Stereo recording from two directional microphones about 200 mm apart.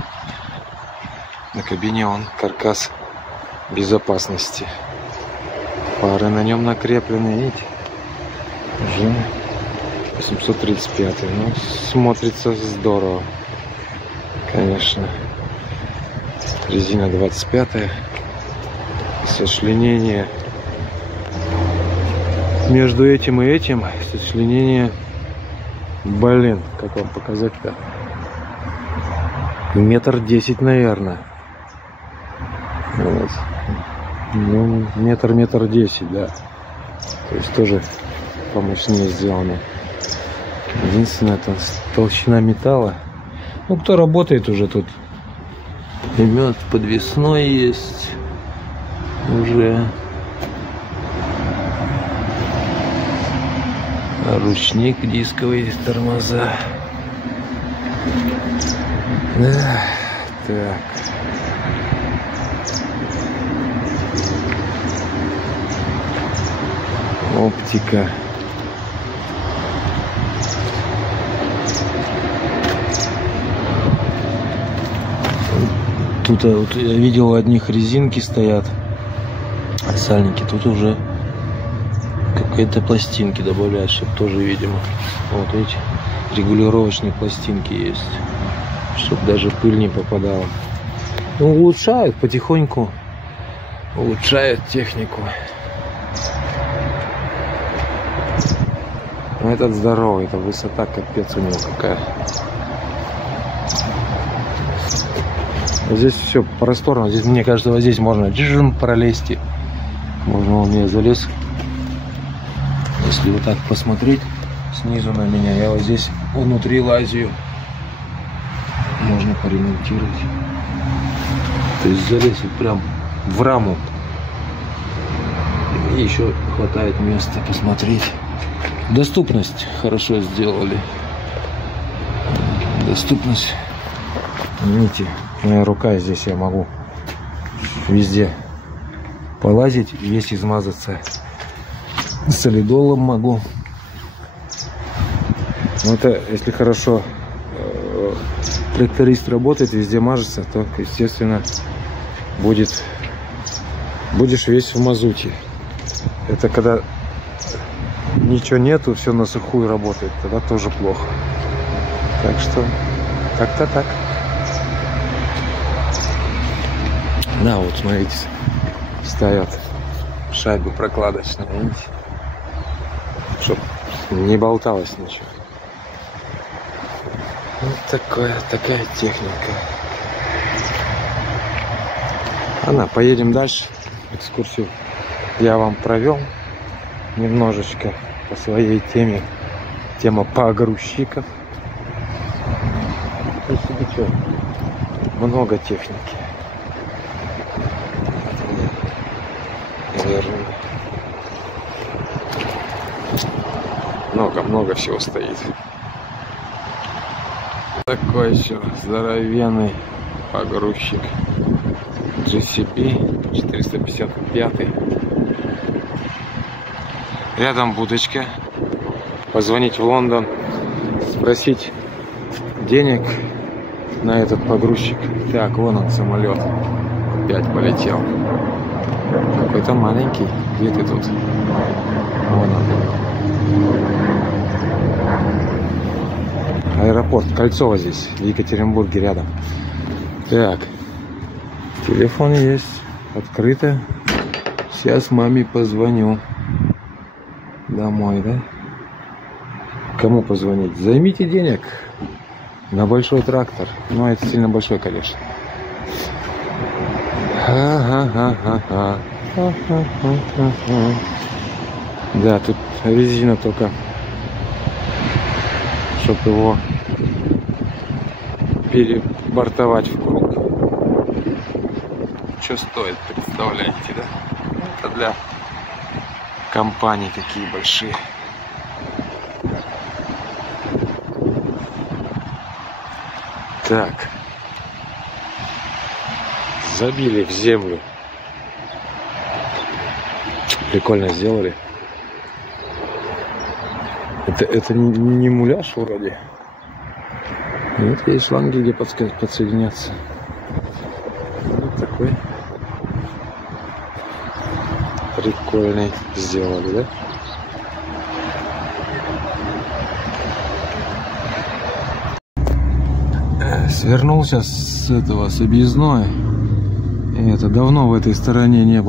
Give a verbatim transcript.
На кабине он каркас безопасности. Фары на нем накреплены, видите? Уже восемьсот тридцать пятый. Ну, смотрится здорово, конечно. Резина двадцать пятая. Сочленение между этим и этим. Сочленение, блин, как вам показать-то? Метр десять, наверное. Вот. Ну, метр, метр десять, да. То есть тоже помощнее сделано. Единственное, это толщина металла. Ну, кто работает уже тут, поймет, подвесной есть уже. Ручник дисковый, тормоза. Да, так. Оптика. Тут вот, я видел, у одних резинки стоят, сальники. Тут уже какие-то пластинки добавляют, чтобы тоже, видимо, вот эти регулировочные пластинки есть, чтобы даже пыль не попадала. Ну, улучшают потихоньку, улучшают технику. Но этот здоровый, это высота капец у него какая. Здесь все просторно. Здесь, мне кажется, вот здесь можно джижм пролезть. Можно, он мне залез. Если вот так посмотреть снизу на меня, я вот здесь внутри лазию. Можно поремонтировать. То есть залезть вот прям в раму. И еще хватает места посмотреть. Доступность хорошо сделали. Доступность. Видите, моя рука здесь, я могу везде полазить, весь измазаться. Солидолом могу. Но это, если хорошо э, тракторист работает, везде мажется, то, естественно, будет, будешь весь в мазуте. Это когда ничего нету, все на сухую работает, тогда тоже плохо. Так что, как-то так. Да, вот смотрите, стоят шайбы прокладочные, видите, чтобы не болталось ничего. Вот такая, такая техника. Ладно, поедем дальше. Экскурсию я вам провел немножечко по своей теме. Тема погрузчиков. И себе что? Много техники. Много-много всего стоит. Такой еще здоровенный погрузчик джи си би четыреста пятьдесят пять. Рядом будочка. Позвонить в Лондон, спросить денег на этот погрузчик. Так, вон он, самолет. Опять полетел. Какой-то маленький. Где ты тут? Вон он. Аэропорт Кольцово здесь, в Екатеринбурге рядом. Так. Телефон есть. Открыто. Сейчас маме позвоню. Домой, да? Кому позвонить? Займите денег на большой трактор. Ну, это сильно большой, конечно. Ха-ха-ха-ха-ха. Да, тут резина только, чтобы его перебортовать в круг. Что стоит, представляете, да? Это для компаний такие большие. Так. Забили в землю. Прикольно сделали. Это, это не, не муляж вроде. Нет, есть шланги, где подсоединяться. Вот такой. Прикольный сделали, да? Свернул сейчас с этого, с объездной. И это давно в этой стороне не было.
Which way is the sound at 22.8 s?
10° left (ahead or behind).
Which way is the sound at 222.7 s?
15° left (ahead or behind).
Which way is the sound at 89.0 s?
10° left (ahead or behind).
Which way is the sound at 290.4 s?
5° left (ahead or behind).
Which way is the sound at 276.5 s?
5° left (ahead or behind).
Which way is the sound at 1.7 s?
Centre (ahead or behind).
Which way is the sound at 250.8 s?
5° left (ahead or behind).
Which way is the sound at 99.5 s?
15° left (ahead or behind).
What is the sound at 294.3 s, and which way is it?
Speech, 10° left (ahead or behind).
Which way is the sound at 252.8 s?
20° left (ahead or behind).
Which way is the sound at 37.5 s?
15° left (ahead or behind).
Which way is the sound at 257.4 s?
20° left (ahead or behind).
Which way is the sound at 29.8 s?
5° left (ahead or behind).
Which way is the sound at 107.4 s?
5° left (ahead or behind).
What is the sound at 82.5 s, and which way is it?
Speech, 5° left (ahead or behind).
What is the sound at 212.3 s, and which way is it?
Speech, 10° left (ahead or behind).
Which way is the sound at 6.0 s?
5° left (ahead or behind).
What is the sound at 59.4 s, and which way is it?
Speech, 15° left (ahead or behind).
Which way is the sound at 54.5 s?
5° left (ahead or behind).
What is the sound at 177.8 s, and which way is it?
Speech, 20° left (ahead or behind).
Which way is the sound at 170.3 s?
5° left (ahead or behind).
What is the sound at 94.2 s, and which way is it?
Speech, 5° left (ahead or behind).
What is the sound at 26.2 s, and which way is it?
Speech, 5° left (ahead or behind).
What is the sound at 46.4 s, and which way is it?
Speech, 10° left (ahead or behind).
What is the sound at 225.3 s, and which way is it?
Speech, 15° left (ahead or behind).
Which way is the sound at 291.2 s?
10° left (ahead or behind).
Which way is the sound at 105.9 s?
10° left (ahead or behind).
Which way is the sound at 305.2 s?
Centre (ahead or behind).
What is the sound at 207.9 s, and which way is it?
Speech, 10° left (ahead or behind).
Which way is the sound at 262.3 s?
5° left (ahead or behind).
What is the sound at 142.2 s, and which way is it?
Speech, 15° left (ahead or behind).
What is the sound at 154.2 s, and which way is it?
Speech, 20° left (ahead or behind).